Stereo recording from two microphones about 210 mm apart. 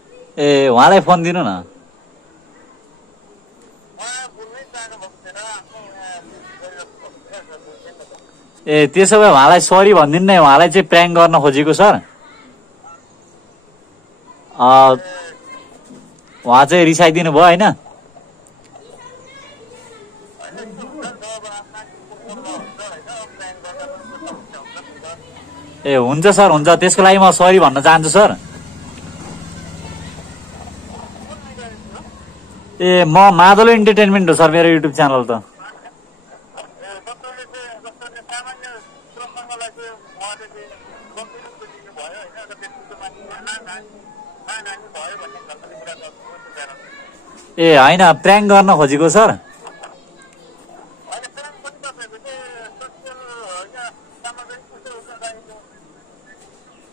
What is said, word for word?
ए उहाँलाई फोन दिनु न। ए त्यसो भए उहाँलाई सरी भनिदिनु न, उहाँलाई चाहिँ प्र्याङ्क गर्न खोजेको सर। उहाँ चाहिँ रिसाइदिनु भयो होइन? ए हुन्छ सर, हुन्छ, त्यसको लागि म सरी भन्न चाहन्छु सर। ए म मादलो इन्टरटेनमेन्ट हो सर मेरो युट्युब च्यानल त। ए होइन, प्र्याङ्क गर्न खोजेको सर।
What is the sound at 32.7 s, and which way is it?
A man's voice, 10° left (ahead or behind).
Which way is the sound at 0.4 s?
5° right (ahead or behind).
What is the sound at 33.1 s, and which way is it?
A man's voice, 5° right (ahead or behind).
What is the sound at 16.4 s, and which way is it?
A man's voice, centre (ahead or behind).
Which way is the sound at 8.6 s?
Centre (ahead or behind).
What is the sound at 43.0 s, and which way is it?
Speech, 15° left (ahead or behind).